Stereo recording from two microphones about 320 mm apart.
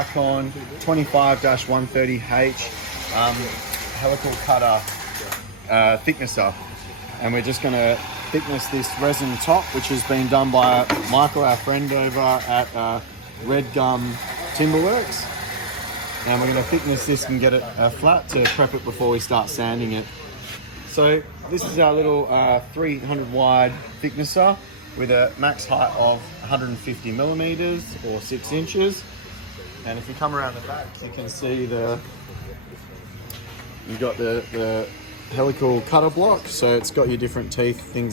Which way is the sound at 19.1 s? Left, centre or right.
Centre.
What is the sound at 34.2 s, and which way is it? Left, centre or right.
Speech, centre.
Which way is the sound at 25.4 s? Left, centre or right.
Right.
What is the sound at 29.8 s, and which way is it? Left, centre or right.
Speech, centre.